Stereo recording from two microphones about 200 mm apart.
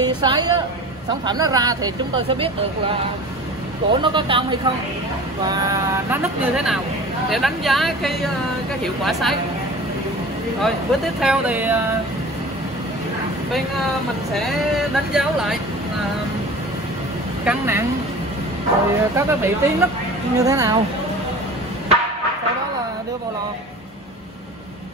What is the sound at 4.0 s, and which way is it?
Speech, 25° right (ahead or behind).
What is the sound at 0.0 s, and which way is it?
A woman's voice, 20° right (ahead or behind).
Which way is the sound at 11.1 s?
5° right (ahead or behind).